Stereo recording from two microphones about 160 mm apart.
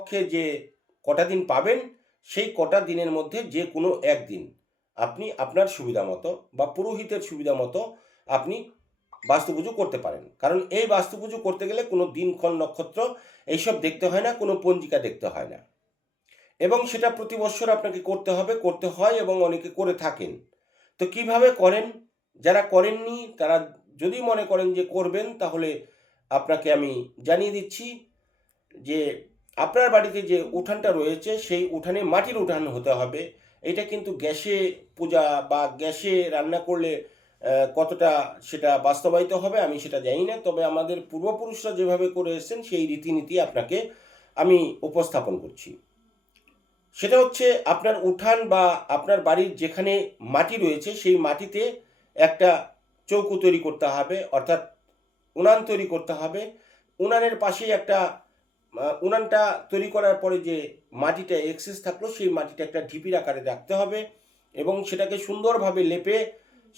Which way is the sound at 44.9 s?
20° right (ahead or behind).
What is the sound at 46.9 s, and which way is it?
Speech, 20° right (ahead or behind).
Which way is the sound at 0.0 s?
20° right (ahead or behind).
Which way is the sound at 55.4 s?
20° right (ahead or behind).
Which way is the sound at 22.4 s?
20° right (ahead or behind).